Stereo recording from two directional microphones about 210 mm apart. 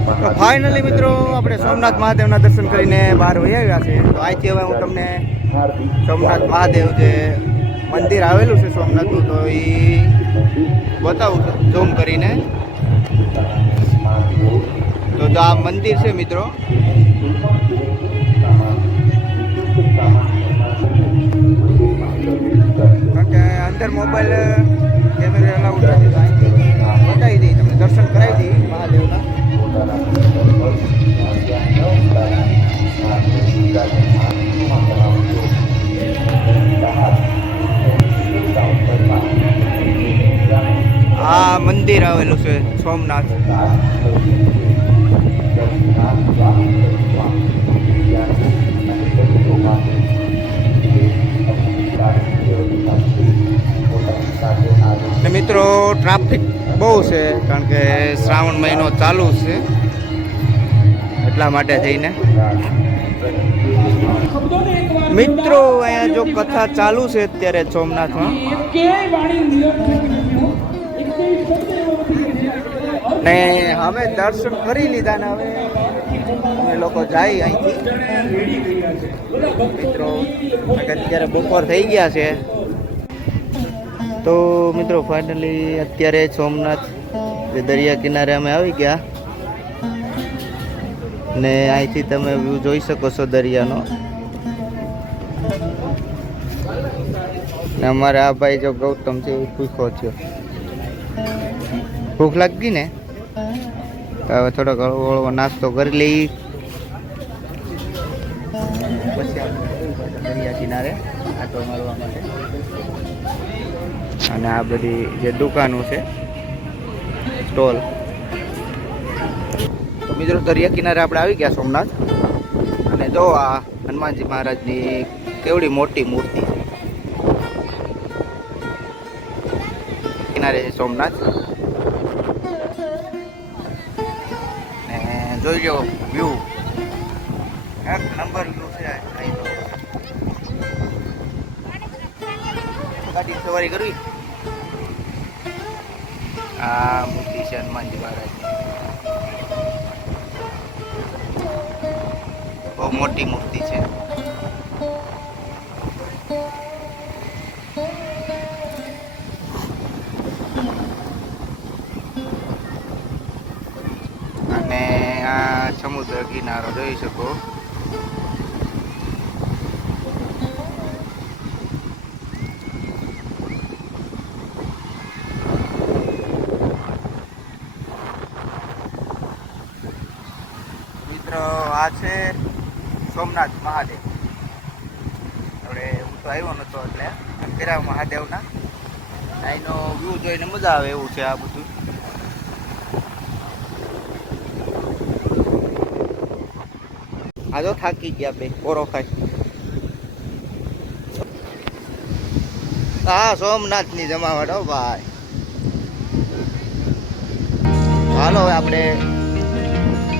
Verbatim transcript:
Finally મિત્રો આપણે સોમનાથ મહાદેવના દર્શન કરીને બહાર વહી આવ્યા છે. તો અહીંથી હવે હું તમને સોમનાથ મહાદેવ જે મંદિર આવેલું છે સોમનાથનું તો એ બતાવું છું ઝૂમ કરીને. તો આ મંદિર છે મિત્રો. કારણ કે અંદર મોબાઈલ કેમેરા અલાઉડ નથી, બતાવી દઈ તમને દર્શન કરાવી દઈ મહાદેવના. આ મંદિર આવેલું છે સોમનાથ. મિત્રો ટ્રાફિક બહુ છે કારણ કે શ્રાવણ મહિનો ચાલુ છે એટલા માટે થઈને. મિત્રો અહીંયા જો કથા ચાલુ છે અત્યારે સોમનાથમાં ને અમે દર્શન કરી લીધા ને હવે અમે લોકો જાય અહીંથી મિત્રો. અત્યારે બપોર થઈ ગયા છે. તો મિત્રો ફાઇનલી અત્યારે સોમનાથ જે દરિયા કિનારે અમે આવી ગયા ને અહીંથી તમે વ્યૂ જોઈ શકો છો દરિયાનો. ને અમારે આ ભાઈ જો ગૌતમ છે એ ભૂખો થયો. ભૂખ લાગી ને હવે થોડોક હળવો હળવો નાસ્તો કરી લઈ પછી દરિયા કિનારે આટો મારવા માટે. અને આ બધી જે દુકાનો છે સ્ટોલ. તો મિત્રો દરિયા કિનારે આપણે આવી ગયા સોમનાથ. અને જો આ હનુમાનજી મહારાજની કેવડી મોટી મૂર્તિ છે કિનારે છે સોમનાથ. ને જોઈ લો વ્યૂ એક નંબર વ્યૂ છે. અહીં તો ગાડી સવારી કરવી. આ મૂર્તિ છે હનુમાનજી મહારાજ. બહુ મોટી મૂર્તિ છે. અને આ સમુદ્ર કિનારો જોઈ શકો. આ છે સોમનાથ મહાદેવ. આપણે હું તો આવ્યો નહોતો એટલે ફેરા મહાદેવના અહીંનો વ્યૂ જોઈને મજા આવે એવું છે આ બધું. આ તો થાકી ગયા બે કોરો ખાઈ. હા સોમનાથની જમાવટ હો ભાઈ. હાલો આપણે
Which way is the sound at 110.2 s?
Centre (ahead or behind).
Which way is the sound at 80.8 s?
10° left (ahead or behind).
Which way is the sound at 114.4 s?
5° left (ahead or behind).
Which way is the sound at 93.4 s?
Centre (ahead or behind).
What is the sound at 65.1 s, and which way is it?
A man's voice, 5° right (ahead or behind).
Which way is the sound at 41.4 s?
5° right (ahead or behind).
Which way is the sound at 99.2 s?
15° left (ahead or behind).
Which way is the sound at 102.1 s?
Centre (ahead or behind).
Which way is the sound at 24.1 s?
5° right (ahead or behind).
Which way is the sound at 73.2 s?
Centre (ahead or behind).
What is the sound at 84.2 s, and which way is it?
Speech, 5° right (ahead or behind).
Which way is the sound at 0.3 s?
5° right (ahead or behind).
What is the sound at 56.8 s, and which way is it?
A man's voice, 15° left (ahead or behind).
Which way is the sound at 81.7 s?
5° right (ahead or behind).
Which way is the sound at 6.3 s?
5° left (ahead or behind).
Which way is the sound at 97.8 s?
Centre (ahead or behind).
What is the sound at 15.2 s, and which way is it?
A man's voice, centre (ahead or behind).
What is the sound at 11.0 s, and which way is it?
A man's voice, centre (ahead or behind).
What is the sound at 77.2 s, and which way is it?
Speech, centre (ahead or behind).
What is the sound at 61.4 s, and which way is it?
A man's voice, centre (ahead or behind).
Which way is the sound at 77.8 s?
50° right (ahead or behind).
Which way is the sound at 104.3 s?
5° left (ahead or behind).